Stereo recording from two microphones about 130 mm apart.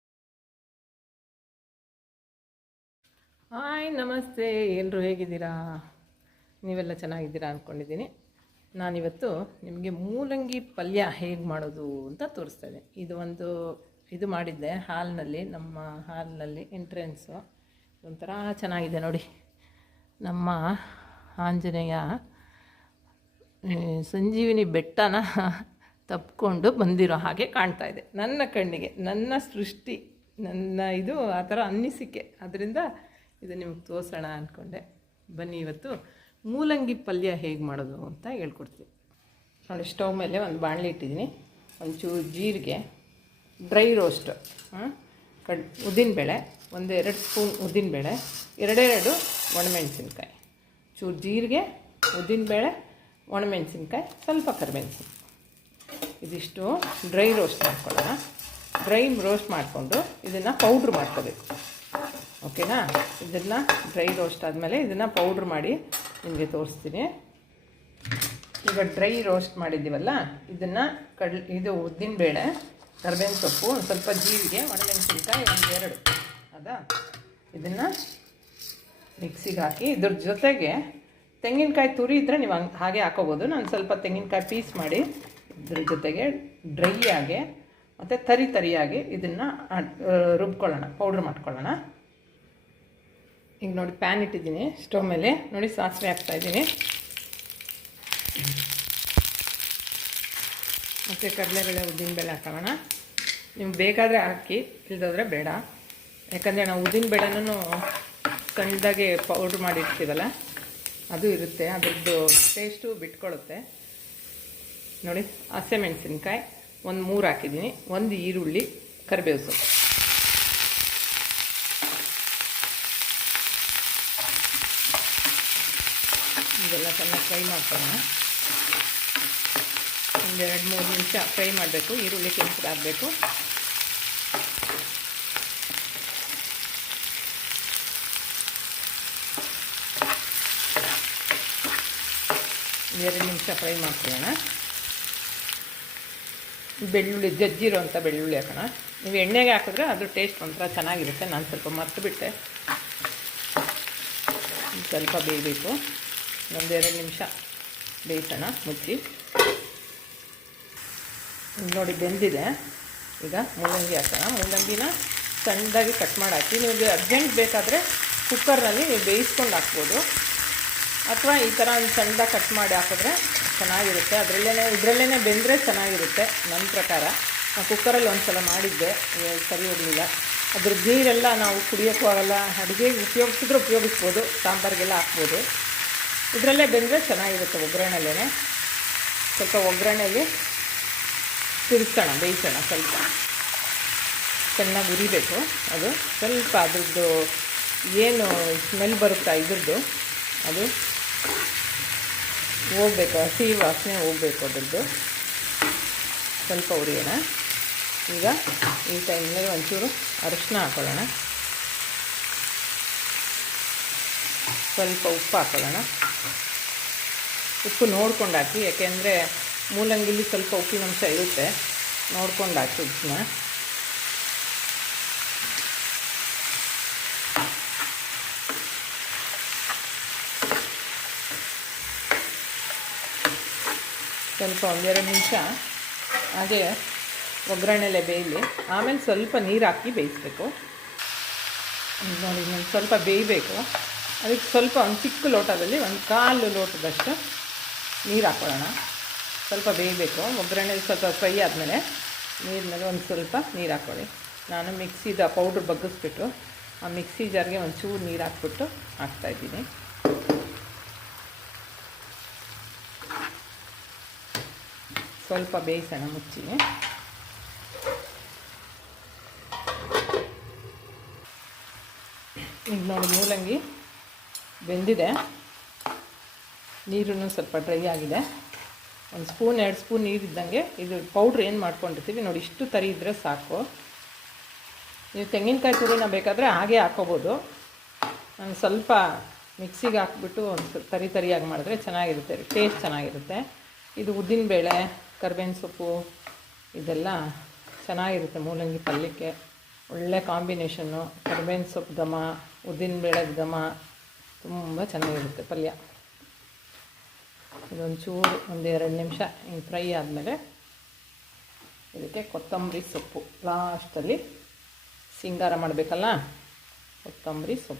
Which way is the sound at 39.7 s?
5° left (ahead or behind).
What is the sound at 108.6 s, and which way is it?
A woman's voice, 10° right (ahead or behind).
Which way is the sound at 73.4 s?
10° left (ahead or behind).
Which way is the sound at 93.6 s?
Centre (ahead or behind).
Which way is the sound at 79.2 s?
15° right (ahead or behind).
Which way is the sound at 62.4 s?
20° left (ahead or behind).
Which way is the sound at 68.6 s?
15° right (ahead or behind).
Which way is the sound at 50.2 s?
10° left (ahead or behind).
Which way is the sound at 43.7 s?
25° left (ahead or behind).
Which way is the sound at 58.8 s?
15° left (ahead or behind).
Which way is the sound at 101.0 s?
Centre (ahead or behind).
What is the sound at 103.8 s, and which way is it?
Speech, 15° right (ahead or behind).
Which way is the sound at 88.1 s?
15° right (ahead or behind).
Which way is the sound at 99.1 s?
5° right (ahead or behind).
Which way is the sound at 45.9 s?
15° left (ahead or behind).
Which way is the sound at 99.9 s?
10° right (ahead or behind).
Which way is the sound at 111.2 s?
25° right (ahead or behind).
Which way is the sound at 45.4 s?
25° left (ahead or behind).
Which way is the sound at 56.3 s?
10° left (ahead or behind).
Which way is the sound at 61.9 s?
10° left (ahead or behind).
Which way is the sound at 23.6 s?
Centre (ahead or behind).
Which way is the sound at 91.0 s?
10° right (ahead or behind).